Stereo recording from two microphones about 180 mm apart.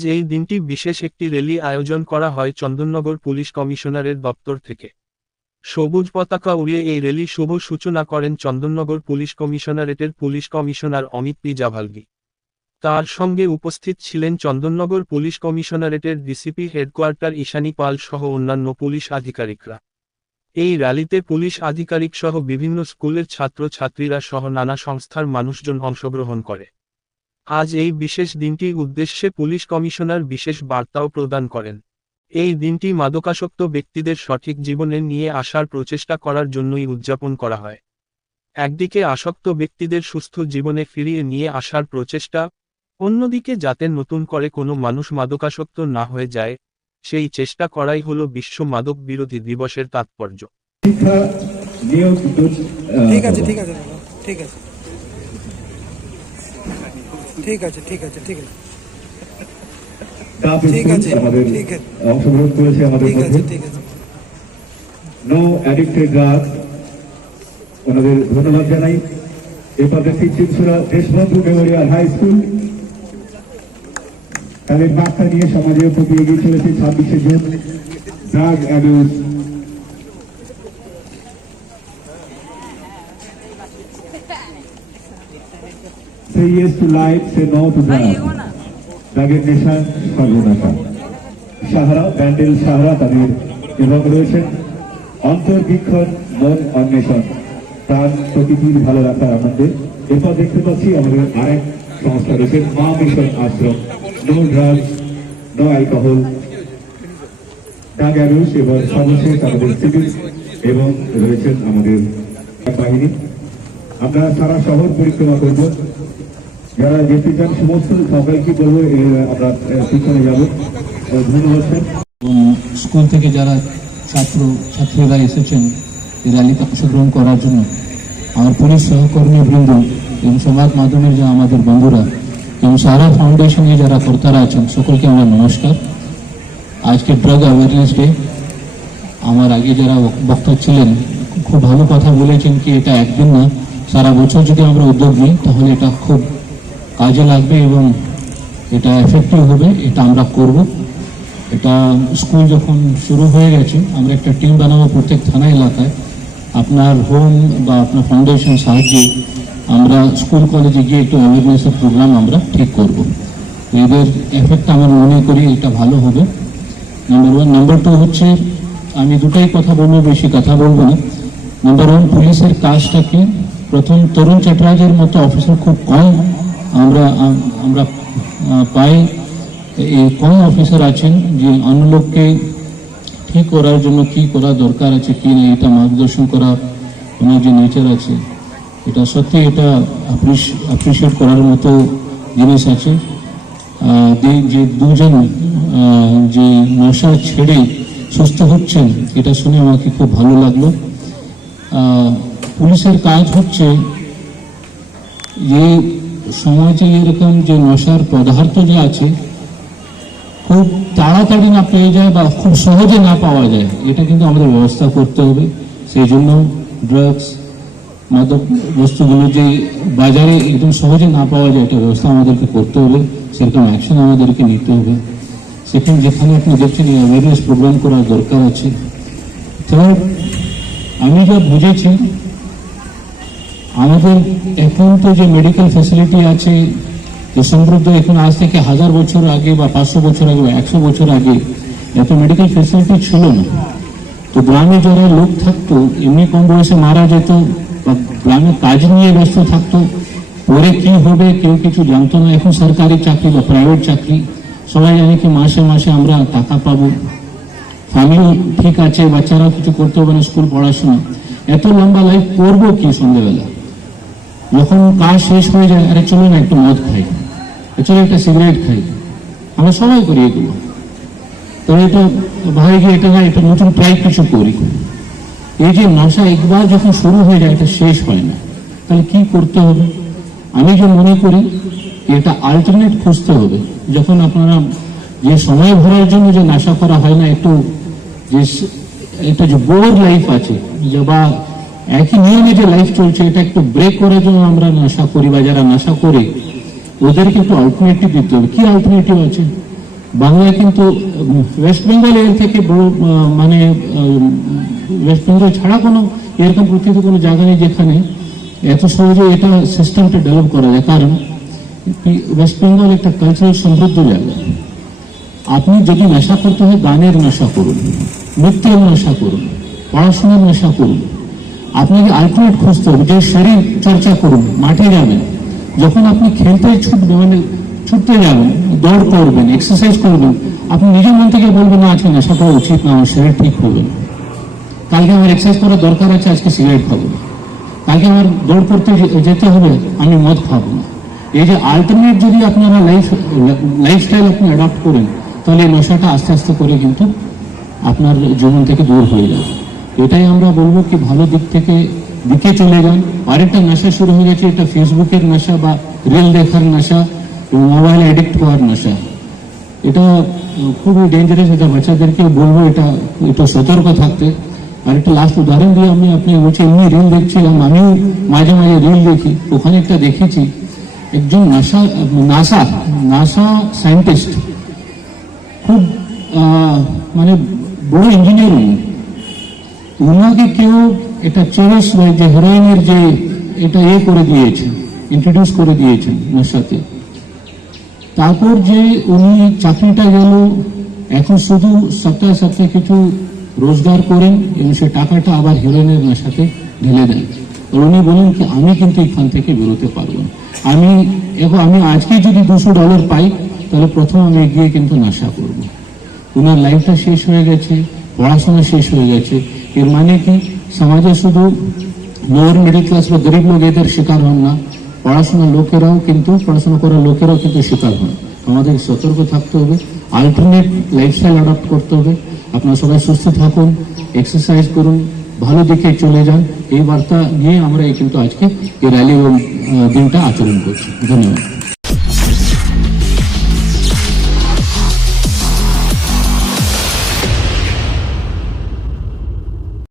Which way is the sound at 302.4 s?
15° left (ahead or behind).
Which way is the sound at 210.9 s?
25° right (ahead or behind).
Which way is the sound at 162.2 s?
20° right (ahead or behind).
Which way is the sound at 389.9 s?
15° right (ahead or behind).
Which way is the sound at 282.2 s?
15° right (ahead or behind).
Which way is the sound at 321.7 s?
15° right (ahead or behind).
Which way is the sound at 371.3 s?
15° right (ahead or behind).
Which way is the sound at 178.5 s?
20° right (ahead or behind).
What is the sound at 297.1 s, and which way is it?
A man's voice, 15° right (ahead or behind).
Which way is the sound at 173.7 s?
20° right (ahead or behind).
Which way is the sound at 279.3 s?
15° right (ahead or behind).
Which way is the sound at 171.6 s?
20° right (ahead or behind).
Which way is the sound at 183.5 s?
20° right (ahead or behind).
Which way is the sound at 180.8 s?
20° right (ahead or behind).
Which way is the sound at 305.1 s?
20° right (ahead or behind).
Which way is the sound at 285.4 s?
20° right (ahead or behind).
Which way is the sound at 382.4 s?
15° right (ahead or behind).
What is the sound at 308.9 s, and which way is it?
A man's voice, 15° right (ahead or behind).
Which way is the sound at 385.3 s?
15° right (ahead or behind).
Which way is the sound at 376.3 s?
15° right (ahead or behind).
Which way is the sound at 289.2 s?
15° right (ahead or behind).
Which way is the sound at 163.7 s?
25° right (ahead or behind).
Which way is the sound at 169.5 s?
20° right (ahead or behind).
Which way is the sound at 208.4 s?
20° right (ahead or behind).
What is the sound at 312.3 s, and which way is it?
A man's voice, 15° right (ahead or behind).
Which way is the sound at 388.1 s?
15° right (ahead or behind).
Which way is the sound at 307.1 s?
15° right (ahead or behind).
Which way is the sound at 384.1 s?
15° left (ahead or behind).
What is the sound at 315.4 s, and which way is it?
A man's voice, 15° right (ahead or behind).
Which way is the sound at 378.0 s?
20° right (ahead or behind).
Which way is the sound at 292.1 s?
20° right (ahead or behind).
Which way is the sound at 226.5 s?
20° right (ahead or behind).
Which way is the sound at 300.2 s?
15° right (ahead or behind).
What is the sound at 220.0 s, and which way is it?
A man's voice, 20° right (ahead or behind).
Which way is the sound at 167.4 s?
20° right (ahead or behind).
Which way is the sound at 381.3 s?
15° right (ahead or behind).